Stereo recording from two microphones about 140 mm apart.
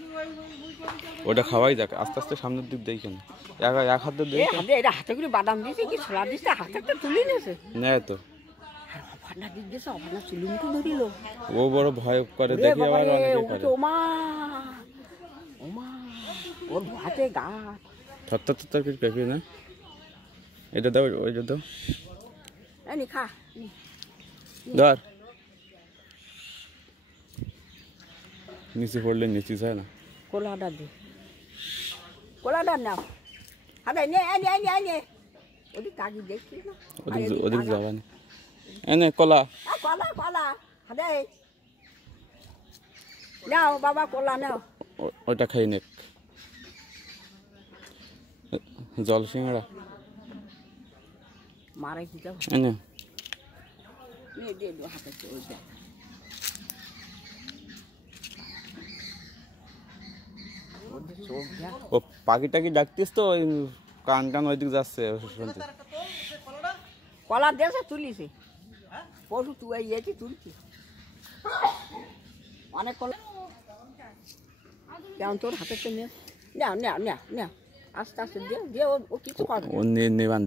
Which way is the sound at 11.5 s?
50° right (ahead or behind).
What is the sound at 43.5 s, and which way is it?
Speech, 10° left (ahead or behind).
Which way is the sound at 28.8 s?
55° right (ahead or behind).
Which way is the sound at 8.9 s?
10° right (ahead or behind).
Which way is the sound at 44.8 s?
50° right (ahead or behind).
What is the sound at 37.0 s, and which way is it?
A man's voice, 55° right (ahead or behind).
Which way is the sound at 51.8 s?
10° left (ahead or behind).